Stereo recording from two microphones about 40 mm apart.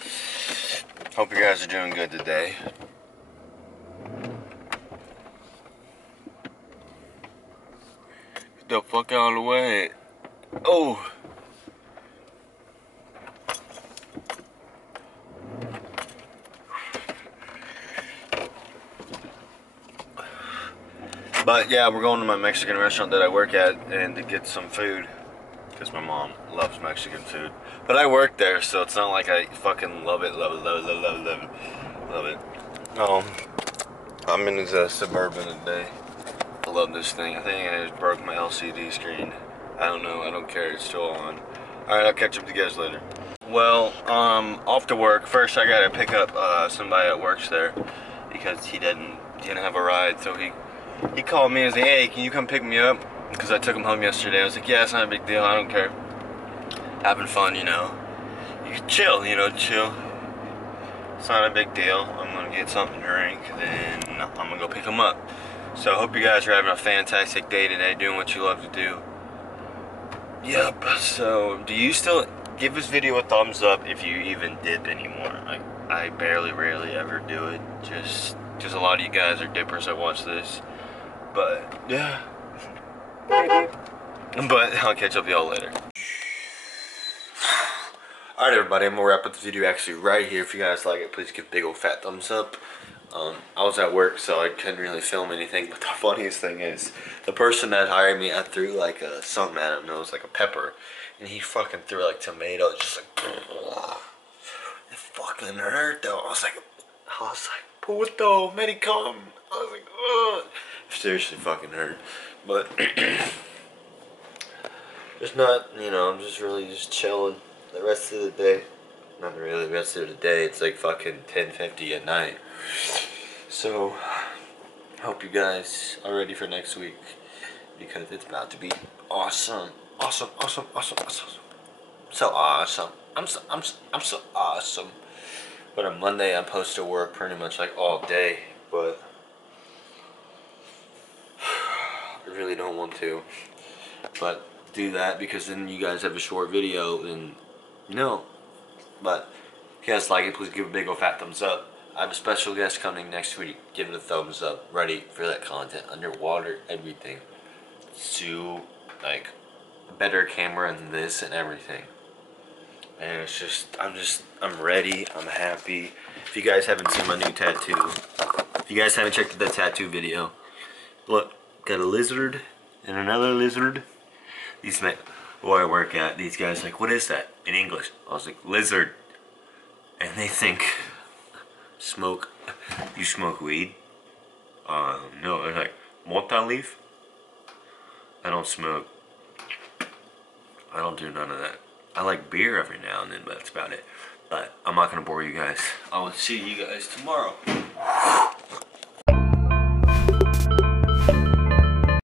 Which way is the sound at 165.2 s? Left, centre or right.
Right.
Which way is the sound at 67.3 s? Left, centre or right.
Centre.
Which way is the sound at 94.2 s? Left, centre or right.
Centre.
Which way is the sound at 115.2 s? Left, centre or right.
Centre.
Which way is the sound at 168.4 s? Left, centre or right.
Right.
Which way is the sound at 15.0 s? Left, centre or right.
Right.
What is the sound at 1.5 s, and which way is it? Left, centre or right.
Speech, centre.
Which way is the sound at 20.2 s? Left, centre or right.
Centre.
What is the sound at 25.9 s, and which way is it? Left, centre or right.
Speech, centre.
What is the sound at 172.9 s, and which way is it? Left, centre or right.
Speech, centre.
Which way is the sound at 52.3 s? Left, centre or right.
Centre.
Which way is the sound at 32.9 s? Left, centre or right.
Right.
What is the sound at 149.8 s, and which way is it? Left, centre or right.
Speech, centre.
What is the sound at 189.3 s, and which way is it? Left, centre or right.
Finger snapping, centre.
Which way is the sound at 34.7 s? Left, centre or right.
Right.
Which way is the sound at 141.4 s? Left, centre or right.
Centre.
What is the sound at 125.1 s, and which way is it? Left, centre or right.
Speech, centre.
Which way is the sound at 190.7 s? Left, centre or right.
Centre.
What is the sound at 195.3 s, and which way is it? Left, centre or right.
Speech, centre.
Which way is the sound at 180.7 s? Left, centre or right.
Centre.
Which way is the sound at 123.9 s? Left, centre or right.
Centre.